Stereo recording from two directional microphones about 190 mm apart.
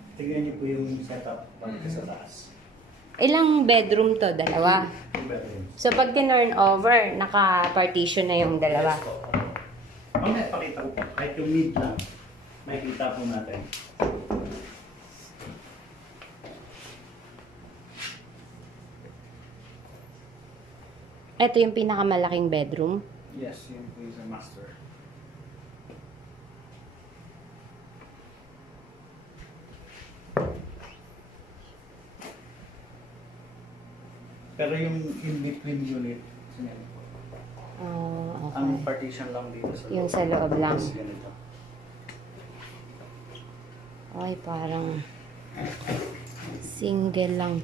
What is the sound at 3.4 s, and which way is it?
A woman's voice, 30° right (ahead or behind).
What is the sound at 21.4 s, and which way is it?
A woman's voice, 25° right (ahead or behind).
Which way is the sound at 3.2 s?
20° right (ahead or behind).